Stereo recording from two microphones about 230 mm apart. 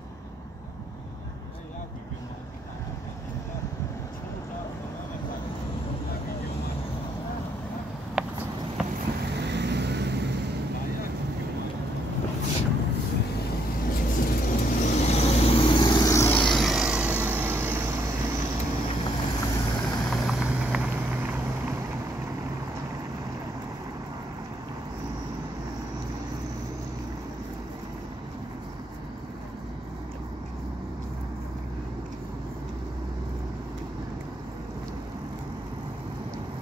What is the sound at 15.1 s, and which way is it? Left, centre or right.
Vehicle, left.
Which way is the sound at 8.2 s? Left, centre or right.
Centre.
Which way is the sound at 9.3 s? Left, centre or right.
Right.